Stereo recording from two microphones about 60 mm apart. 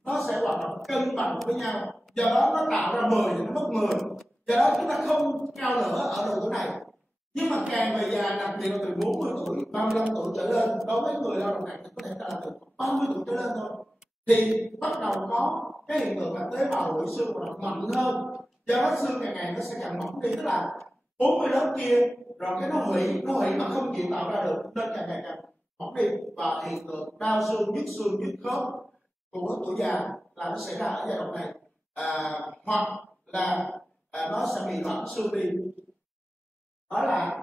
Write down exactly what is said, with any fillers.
nó sẽ hoạt động cân bằng với nhau, do đó nó tạo ra mười thì nó mất mười, do đó chúng ta không cao nữa ở độ tuổi này. Nhưng mà càng về già, đặc biệt là từ bốn mươi tuổi, ba mươi lăm tuổi trở lên, đối với người lao động nặng có thể là từ ba mươi tuổi trở lên thôi, thì bắt đầu có cái hiện tượng là tế bào nội xương hoạt động mạnh hơn, do đó xương càng ngày nó sẽ càng mỏng đi, tức là bốn mươi lớp kia rồi cái nó hủy nó hủy mà không chịu tạo ra được nên càng ngày càng mỏng đi, và hiện tượng đau xương, nhức xương, nhức khớp của tuổi già là nó xảy ra ở giai đoạn này, à, hoặc là à, nó sẽ bị loãng xương đi. Đó là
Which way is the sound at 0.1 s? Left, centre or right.
Centre.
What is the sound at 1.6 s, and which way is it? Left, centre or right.
A man's voice, centre.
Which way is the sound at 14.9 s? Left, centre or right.
Centre.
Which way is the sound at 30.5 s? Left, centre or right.
Centre.